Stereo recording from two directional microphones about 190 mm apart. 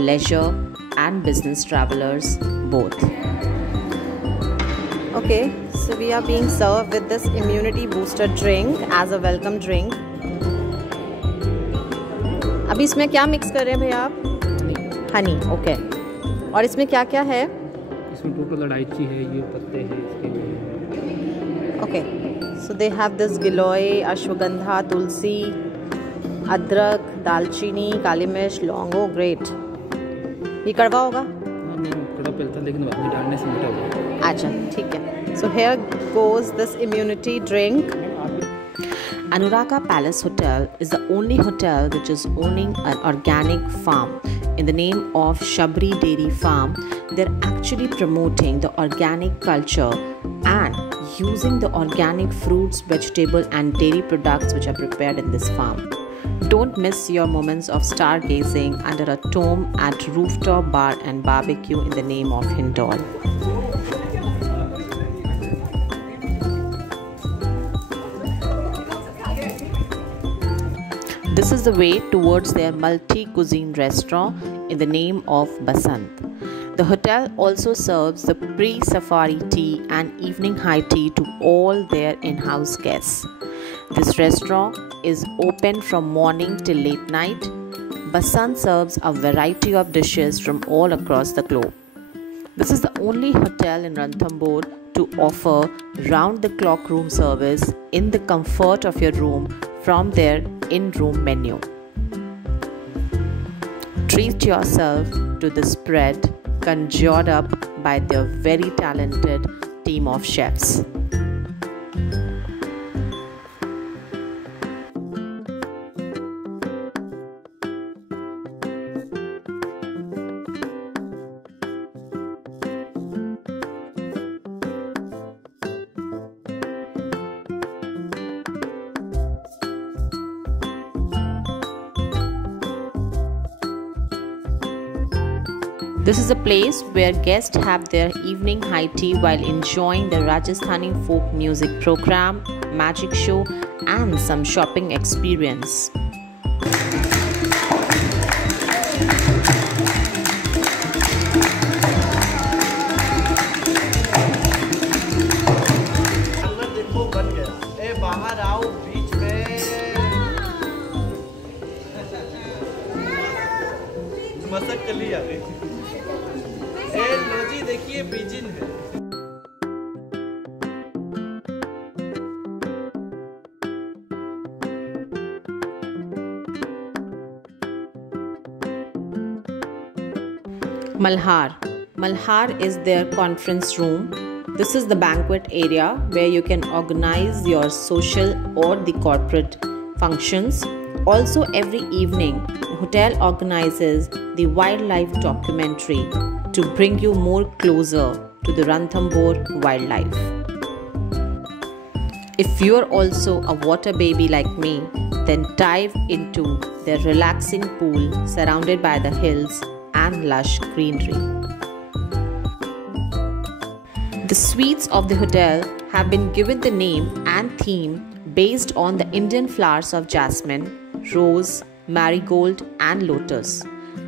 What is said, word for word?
leisure and business travelers both. Okay, so we are being served with this immunity booster drink as a welcome drink. अभी इसमें क्या mix कर रहे हैं भैया आप? हनी, ओके। और इसमें क्या क्या है? इसमें टोटल इलायची है, ये पत्ते हैं इसके। Okay, so they have this गिलोय, अश्वगंधा, तुलसी, अदरक, दालचीनी, काली मिर्च, लौंग। ओ ग्रेट। ये कड़वा होगा? थोड़ा पहले था लेकिन बाद में डालने से मीठा होगा। अच्छा ठीक है। So here goes this immunity drink. Anuraka Palace Hotel is the only hotel which is owning an organic farm. In the name of Shabri Dairy Farm, they're actually promoting the organic culture and using the organic fruits, vegetable and dairy products which are prepared in this farm. Don't miss your moments of stargazing under a tomb at rooftop bar and barbecue in the name of Hindol. This is the way towards their multi-cuisine restaurant in the name of Basant. The hotel also serves the pre-safari tea and evening high tea to all their in-house guests. This restaurant is open from morning till late night. Basant serves a variety of dishes from all across the globe. This is the only hotel in Ranthambore to offer round-the-clock room service in the comfort of your room from their in-room menu. Treat yourself to the spread conjured up by their very talented team of chefs. This is a place where guests have their evening high tea while enjoying the Rajasthani folk music program, magic show and some shopping experience. देखो बन गया, ए बाहर आओ बीच में। मसक कली आ गई। ए लो जी देखिए बीजिन है। Malhar. Malhar is their conference room. This is the banquet area where you can organize your social or the corporate functions. Also every evening, the hotel organizes the wildlife documentary to bring you more closer to the Ranthambore wildlife. If you're also a water baby like me, then dive into their relaxing pool surrounded by the hills and lush greenery. The suites of the hotel have been given the name and theme based on the Indian flowers of jasmine, rose, marigold and lotus.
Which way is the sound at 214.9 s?
45° right (ahead or behind).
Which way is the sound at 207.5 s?
Centre (ahead or behind).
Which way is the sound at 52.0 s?
45° right (ahead or behind).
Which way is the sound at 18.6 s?
55° left (ahead or behind).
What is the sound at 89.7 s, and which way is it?
Speech, 55° right (ahead or behind).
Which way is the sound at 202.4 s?
45° right (ahead or behind).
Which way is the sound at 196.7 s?
40° right (ahead or behind).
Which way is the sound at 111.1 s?
Centre (ahead or behind).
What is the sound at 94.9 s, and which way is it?
Speech, 50° right (ahead or behind).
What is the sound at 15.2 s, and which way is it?
Speech, centre (ahead or behind).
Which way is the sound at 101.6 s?
Centre (ahead or behind).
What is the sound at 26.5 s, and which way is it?
Speech, 5° right (ahead or behind).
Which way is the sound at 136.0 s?
50° right (ahead or behind).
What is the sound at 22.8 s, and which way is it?
Speech, 5° right (ahead or behind).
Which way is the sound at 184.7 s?
40° right (ahead or behind).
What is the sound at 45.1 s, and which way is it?
Speech, 45° right (ahead or behind).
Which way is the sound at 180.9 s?
45° right (ahead or behind).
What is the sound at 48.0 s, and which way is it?
Speech, 45° right (ahead or behind).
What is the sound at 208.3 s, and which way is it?
A woman's voice, 45° right (ahead or behind).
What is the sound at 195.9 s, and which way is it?
Speech, centre (ahead or behind).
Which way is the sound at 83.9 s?
55° right (ahead or behind).